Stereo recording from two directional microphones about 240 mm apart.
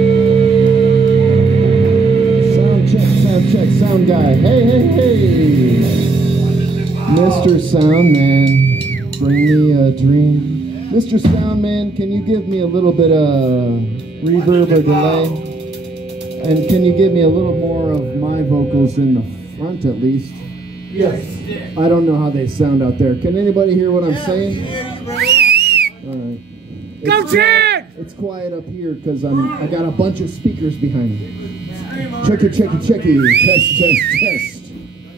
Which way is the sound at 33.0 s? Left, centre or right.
Right.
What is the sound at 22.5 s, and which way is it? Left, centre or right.
A man's voice, centre.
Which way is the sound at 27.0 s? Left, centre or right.
Right.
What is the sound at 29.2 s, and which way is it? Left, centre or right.
A man's voice, right.